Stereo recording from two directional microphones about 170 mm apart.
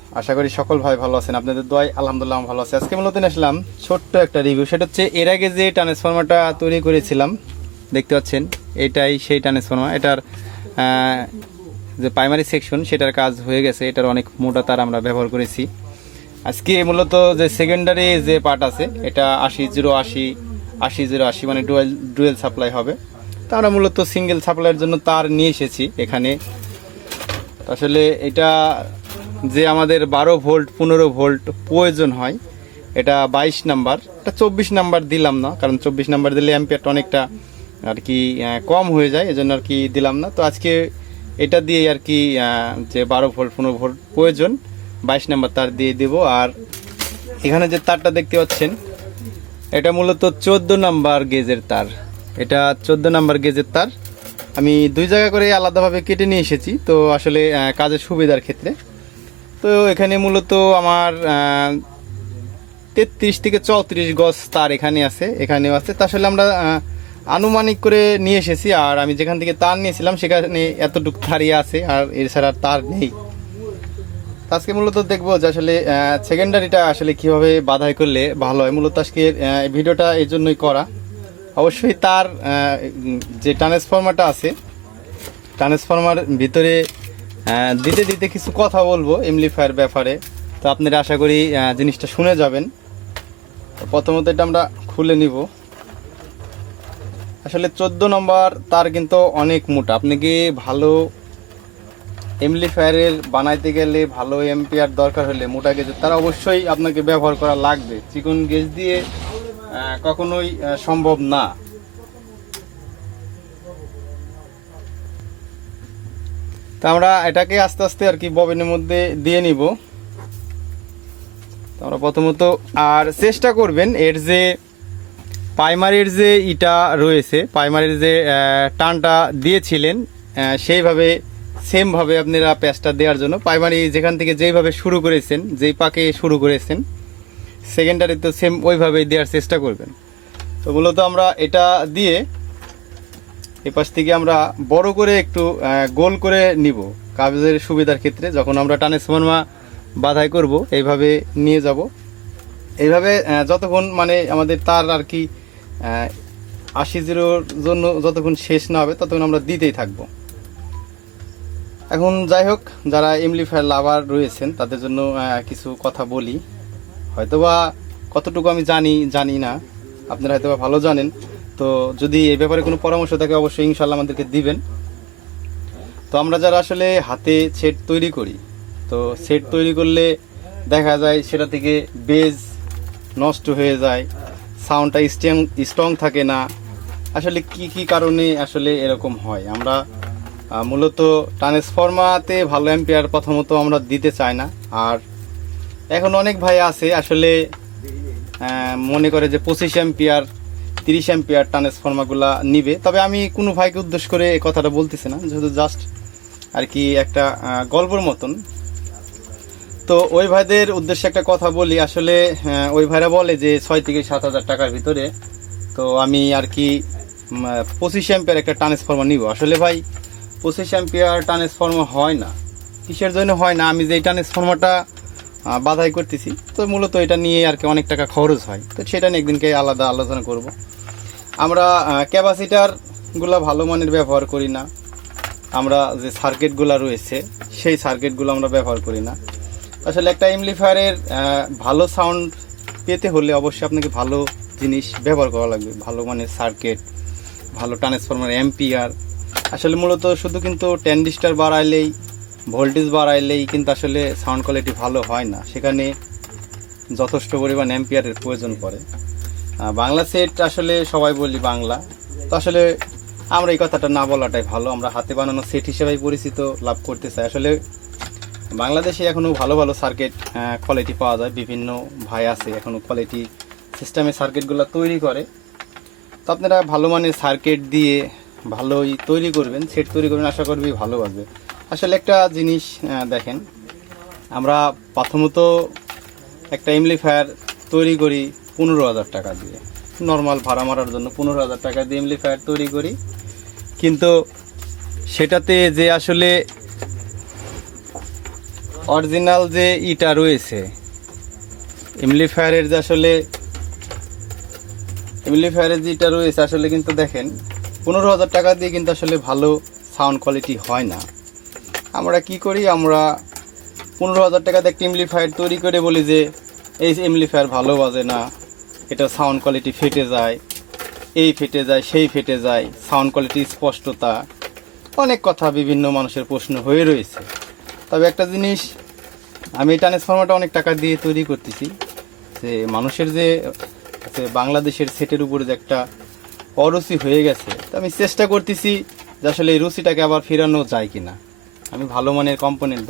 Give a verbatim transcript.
আশা করি সকল ভাই ভালো আছেন, আপনাদের দোয়ায় আলহামদুলিল্লাহ ভালো আছে। আজকে মূলত আসলাম ছোট্ট একটা রিভিউ, সেটা হচ্ছে এর আগে যে ট্রান্সফরমারটা তৈরি করেছিলাম দেখতে পাচ্ছেন, এটাই সেই ট্রান্সফরমার। এটার যে প্রাইমারি সেকশন সেটার কাজ হয়ে গেছে, এটার অনেক মোটা তার আমরা ব্যবহার করেছি। আজকে মূলত যে সেকেন্ডারি যে পার্ট আছে এটা আশি জিরো আশি আশি জিরো আশি মানে ডুয়েল ডুয়েল সাপ্লাই হবে। তা আমরা মূলত সিঙ্গেল সাপ্লাইয়ের জন্য তার নিয়ে এসেছি এখানে। আসলে এটা যে আমাদের বারো ভোল্ট পনেরো ভোল্ট প্রয়োজন হয়, এটা বাইশ নাম্বার, এটা চব্বিশ নাম্বার দিলাম না, কারণ চব্বিশ নাম্বার দিলে অ্যাম্পিয়ারটা অনেকটা আর কি কম হয়ে যায়, এজন্য আর কি দিলাম না। তো আজকে এটা দিয়ে আর কি যে বারো ভোল্ট পনেরো ভোল্ট প্রয়োজন বাইশ নাম্বার তার দিয়ে দেব। আর এখানে যে তারটা দেখতে পাচ্ছেন এটা মূলত চোদ্দো নাম্বার গেজের তার, এটা চোদ্দো নাম্বার গেজের তার। আমি দুই জায়গা করে আলাদাভাবে কেটে নিয়ে এসেছি, তো আসলে কাজের সুবিধার ক্ষেত্রে। তো এখানে মূলত আমার তেত্রিশ থেকে চৌত্রিশ গজ তার এখানে আছে, এখানেও আছে। তা আসলে আমরা আনুমানিক করে নিয়ে এসেছি, আর আমি যেখান থেকে তার নিয়েছিলাম সেখানে এতটুকু তারই আছে, আর এছাড়া তার নেই। আজকে মূলত দেখবো যে আসলে সেকেন্ডারিটা আসলে কীভাবে বাধাই করলে ভালো হয়। মূলত আজকে ভিডিওটা এই জন্যই করা। অবশ্যই তার যে ট্রান্সফরমারটা আছে, ট্রান্সফরমার ভিতরে দিতে দিতে কিছু কথা বলবো এমপ্লিফায়ার ব্যাপারে, তো আপনারা আশা করি জিনিসটা শুনে যাবেন। প্রথমত এটা আমরা খুলে নিব। আসলে চোদ্দো নম্বর তার কিন্তু অনেক মোটা, আপনাকে ভালো এমপ্লিফায়ারের বানাইতে গেলে ভালো এম্পিয়ার দরকার হলে মোটা গেজের তার অবশ্যই আপনাকে ব্যবহার করা লাগবে। চিকন গেজ দিয়ে কখনোই সম্ভব না। তা আমরা এটাকে আস্তে আস্তে আর কি ববিনের মধ্যে দিয়ে নিব। আমরা প্রথমত আর চেষ্টা করবেন এর যে প্রাইমারির যে ইটা রয়েছে, প্রাইমারির যে টানটা দিয়েছিলেন সেইভাবে সেমভাবে আপনারা প্যাচটা দেওয়ার জন্য প্রাইমারি যেখান থেকে যেইভাবে শুরু করেছেন, যেই পাকে শুরু করেছেন সেকেন্ডারি তো সেম ওইভাবেই দেওয়ার চেষ্টা করবেন। তো মূলত আমরা এটা দিয়ে এই পাশ থেকে আমরা বড় করে একটু গোল করে নিব কাজের সুবিধার ক্ষেত্রে। যখন আমরা ট্রান্সফরমার বাধাই করব এইভাবে নিয়ে যাব, এইভাবে যতক্ষণ মানে আমাদের তার আর কি আশি জিরোর জন্য যতক্ষণ শেষ না হবে ততক্ষণ আমরা দিতেই থাকবো। এখন যাই হোক, যারা এমপ্লিফায়ার লাভার রয়েছেন তাদের জন্য কিছু কথা বলি। হয়তোবা কতটুকু আমি জানি জানি না, আপনারা হয়তোবা ভালো জানেন। তো যদি এই ব্যাপারে কোনো পরামর্শ থাকে অবশ্যই ইনশাল্লাহ আমাদেরকে দিবেন। তো আমরা যারা আসলে হাতে সেট তৈরি করি, তো সেট তৈরি করলে দেখা যায় সেটা থেকে বেজ নষ্ট হয়ে যায়, সাউন্ডটা স্ট্রং স্ট্রং থাকে না। আসলে কি কি কারণে আসলে এরকম হয়? আমরা মূলত ট্রান্সফরমারতে ভালো অ্যাম্পিয়ার প্রথমত আমরা দিতে চাই না। আর এখন অনেক ভাই আছে আসলে মনে করে যে পঁচিশ অ্যাম্পিয়ার তিরিশ অ্যাম্পিয়ার ট্রান্সফরমারগুলো নিবে। তবে আমি কোনো ভাইকে উদ্দেশ্য করে এই কথাটা বলতেছি না, যেহেতু জাস্ট আর কি একটা গল্পের মতন। তো ওই ভাইদের উদ্দেশ্যে একটা কথা বলি। আসলে ওই ভাইরা বলে যে ছয় থেকে সাত হাজার টাকার ভিতরে তো আমি আর কি পঁচিশ অ্যাম্পিয়ার একটা ট্রান্সফরমার নিব। আসলে ভাই পঁচিশ অ্যাম্পিয়ার ট্রান্সফরমার হয় না। কিসের জন্য হয় না? আমি যে ট্রান্সফরমারটা বাধাই করতেছি, তো মূলত এটা নিয়ে আর কি অনেক টাকা খরচ হয়। তো সেটা নিয়ে একদিনকে আলাদা আলোচনা করব। আমরা ক্যাপাসিটারগুলো ভালো মানের ব্যবহার করি না, আমরা যে সার্কিটগুলো রয়েছে সেই সার্কিটগুলো আমরা ব্যবহার করি না। আসলে একটা অ্যাম্পলিফায়ারের ভালো সাউন্ড পেতে হলে অবশ্যই আপনাকে ভালো জিনিস ব্যবহার করা লাগবে, ভালো মানের সার্কিট, ভালো ট্রান্সফরমার, অ্যাম্পিয়ার। আসলে মূলত শুধু কিন্তু ট্রানজিস্টর বাড়াইলেই, ভোল্টেজ বাড়াইলেই কিন্তু আসলে সাউন্ড কোয়ালিটি ভালো হয় না, সেখানে যথেষ্ট পরিমাণ অ্যাম্পিয়ারের প্রয়োজন পড়ে। বাংলা সেট আসলে সবাই বলি বাংলা, তো আসলে আমরা এই কথাটা না বলাটাই ভালো। আমরা হাতে বানানো সেট হিসেবেই পরিচিত লাভ করতে চাই। আসলে বাংলাদেশে এখনও ভালো ভালো সার্কিট কোয়ালিটি পাওয়া যায়, বিভিন্ন ভাই আছে এখনও কোয়ালিটি সিস্টেমে সার্কিটগুলো তৈরি করে। তো আপনারা ভালো মানের সার্কিট দিয়ে ভালোই তৈরি করবেন, সেট তৈরি করবেন, আশা করবি ভালো আসবে। আসলে একটা জিনিস দেখেন, আমরা প্রথমত একটা অ্যাম্পলিফায়ার তৈরি করি পনেরো হাজার টাকা দিয়ে, নর্মাল ভাড়া মারার জন্য পনেরো হাজার টাকা দিয়ে অ্যাম্পলিফায়ার তৈরি করি। কিন্তু সেটাতে যে আসলে অরিজিনাল যে ইটা রয়েছে অ্যাম্পলিফায়ারের, যে আসলে অ্যাম্পলিফায়ারের যে ইটা রয়েছে আসলে কিন্তু দেখেন পনেরো হাজার টাকা দিয়ে কিন্তু আসলে ভালো সাউন্ড কোয়ালিটি হয় না। আমরা কি করি, আমরা পনেরো হাজার টাকাতে একটা অ্যাম্পলিফায়ার তৈরি করে বলি যে এই অ্যাম্পলিফায়ার ভালো বাজে না, এটা সাউন্ড কোয়ালিটি ফেটে যায়, এই ফেটে যায়, সেই ফেটে যায়, সাউন্ড কোয়ালিটি স্পষ্টতা, অনেক কথা বিভিন্ন মানুষের প্রশ্ন হয়ে রয়েছে। তবে একটা জিনিস, আমি এই ট্রান্সফরমারটা অনেক টাকা দিয়ে তৈরি করতেছি, যে মানুষের যে বাংলাদেশের সেটের উপরে যে একটা অরুচি হয়ে গেছে, তো আমি চেষ্টা করতেছি যে আসলে এই রুচিটাকে আবার ফেরানো যায় কিনা। আমি ভালো মানের কম্পোনেন্ট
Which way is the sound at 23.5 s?
20° right (ahead or behind).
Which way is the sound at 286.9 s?
Centre (ahead or behind).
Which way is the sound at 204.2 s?
25° left (ahead or behind).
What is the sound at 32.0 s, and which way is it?
Speech, 10° right (ahead or behind).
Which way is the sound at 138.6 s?
20° left (ahead or behind).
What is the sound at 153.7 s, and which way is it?
Speech, 20° left (ahead or behind).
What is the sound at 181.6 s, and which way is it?
A man's voice, 25° left (ahead or behind).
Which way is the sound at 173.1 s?
10° left (ahead or behind).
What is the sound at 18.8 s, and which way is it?
A man's voice, 10° left (ahead or behind).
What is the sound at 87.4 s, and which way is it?
Speech, 40° right (ahead or behind).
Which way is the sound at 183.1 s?
Centre (ahead or behind).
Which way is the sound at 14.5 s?
5° right (ahead or behind).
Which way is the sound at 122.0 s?
10° right (ahead or behind).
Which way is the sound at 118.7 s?
10° left (ahead or behind).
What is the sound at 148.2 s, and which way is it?
Speech, centre (ahead or behind).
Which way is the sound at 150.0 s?
Centre (ahead or behind).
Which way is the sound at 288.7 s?
15° left (ahead or behind).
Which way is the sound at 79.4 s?
20° left (ahead or behind).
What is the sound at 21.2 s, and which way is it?
A man's voice, 5° right (ahead or behind).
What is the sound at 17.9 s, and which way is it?
Speech, 15° right (ahead or behind).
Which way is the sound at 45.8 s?
5° right (ahead or behind).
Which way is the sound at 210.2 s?
5° left (ahead or behind).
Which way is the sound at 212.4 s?
Centre (ahead or behind).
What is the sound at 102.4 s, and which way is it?
A man's voice, 5° left (ahead or behind).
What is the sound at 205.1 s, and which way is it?
Speech, 5° left (ahead or behind).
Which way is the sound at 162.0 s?
5° left (ahead or behind).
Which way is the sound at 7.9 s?
20° left (ahead or behind).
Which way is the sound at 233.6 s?
25° left (ahead or behind).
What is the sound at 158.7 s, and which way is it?
Speech, 20° left (ahead or behind).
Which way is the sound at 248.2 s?
25° left (ahead or behind).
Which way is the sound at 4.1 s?
5° right (ahead or behind).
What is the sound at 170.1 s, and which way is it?
A man's voice, 10° left (ahead or behind).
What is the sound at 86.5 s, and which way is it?
Speech, 25° right (ahead or behind).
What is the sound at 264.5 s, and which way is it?
Speech, 10° left (ahead or behind).